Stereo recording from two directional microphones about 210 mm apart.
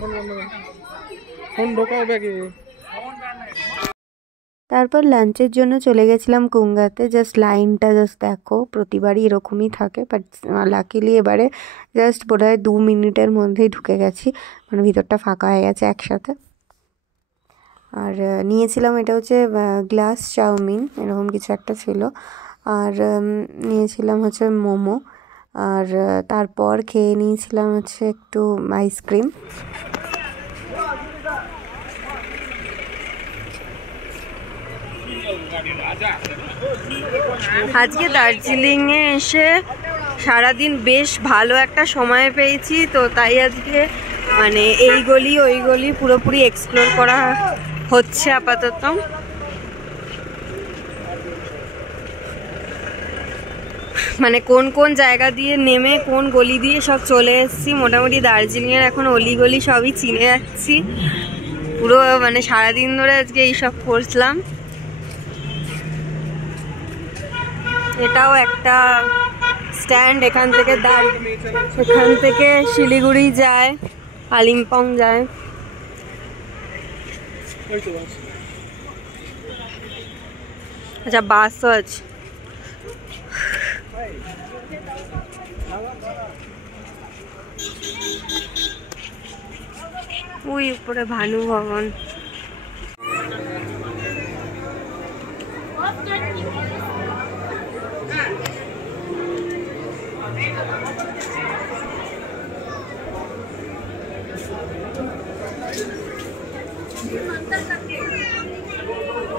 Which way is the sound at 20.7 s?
15° right (ahead or behind).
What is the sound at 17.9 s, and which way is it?
Speech, 35° right (ahead or behind).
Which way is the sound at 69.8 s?
35° right (ahead or behind).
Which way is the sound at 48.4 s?
10° right (ahead or behind).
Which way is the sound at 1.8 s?
55° right (ahead or behind).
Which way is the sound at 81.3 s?
20° right (ahead or behind).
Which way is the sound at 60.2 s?
25° right (ahead or behind).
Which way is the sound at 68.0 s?
30° right (ahead or behind).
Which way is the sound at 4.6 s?
35° right (ahead or behind).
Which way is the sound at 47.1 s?
5° right (ahead or behind).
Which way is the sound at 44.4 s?
25° right (ahead or behind).